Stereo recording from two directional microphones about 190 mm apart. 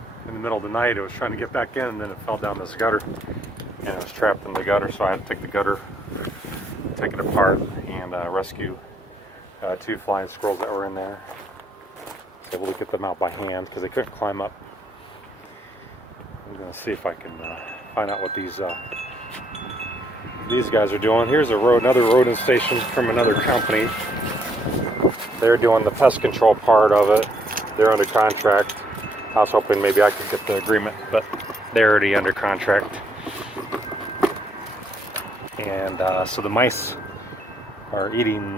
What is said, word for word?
in the middle of the night. It was trying to get back in, and then it fell down this gutter, and it was trapped in the gutter. So I had to take the gutter, take it apart, and uh, rescue uh, two flying squirrels that were in there. I was able to get them out by hand because they couldn't climb up. I'm going to see if I can uh, find out what these uh, these guys are doing. Here's a road, another rodent station from another company. They're doing the pest control part of it. They're under contract. I was hoping maybe I could get the agreement, but they're already under contract. And uh, so the mice are eating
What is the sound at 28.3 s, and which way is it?
Speech, 10° right (ahead or behind).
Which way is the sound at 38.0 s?
15° left (ahead or behind).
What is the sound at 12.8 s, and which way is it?
Speech, 20° left (ahead or behind).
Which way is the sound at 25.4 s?
15° right (ahead or behind).